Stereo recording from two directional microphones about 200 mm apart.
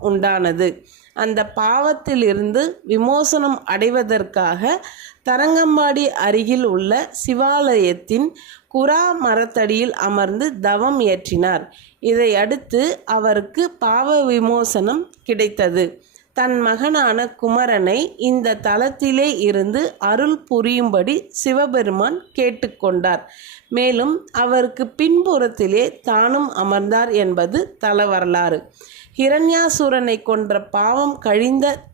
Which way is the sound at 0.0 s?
45° right (ahead or behind).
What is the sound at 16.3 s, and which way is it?
Speech, 40° right (ahead or behind).